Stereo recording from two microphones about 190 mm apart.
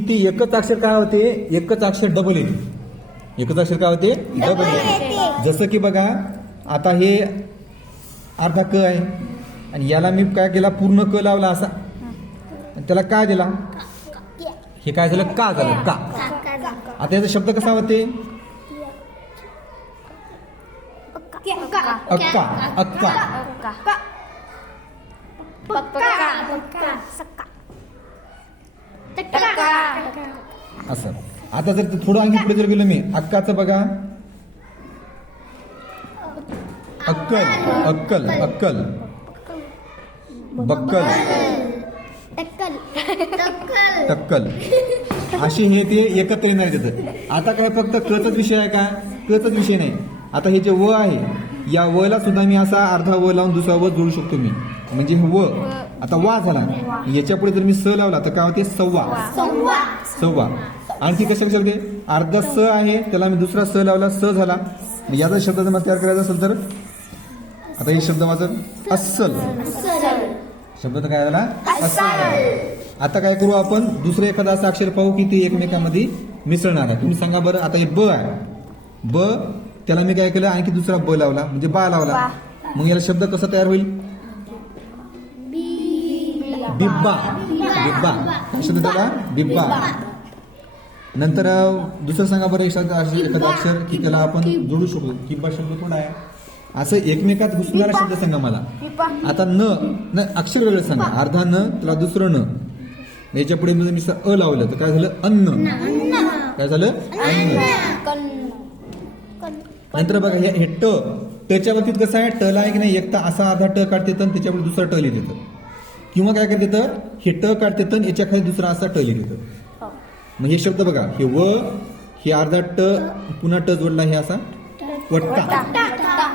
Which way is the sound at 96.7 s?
30° right (ahead or behind).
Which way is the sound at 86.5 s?
10° right (ahead or behind).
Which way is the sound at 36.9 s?
65° right (ahead or behind).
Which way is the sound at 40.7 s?
25° right (ahead or behind).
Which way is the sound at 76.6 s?
30° right (ahead or behind).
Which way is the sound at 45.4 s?
35° right (ahead or behind).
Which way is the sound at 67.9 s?
25° right (ahead or behind).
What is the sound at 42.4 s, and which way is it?
A child's voice, 10° left (ahead or behind).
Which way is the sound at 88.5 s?
25° right (ahead or behind).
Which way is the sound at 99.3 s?
25° right (ahead or behind).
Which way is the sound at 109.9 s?
30° right (ahead or behind).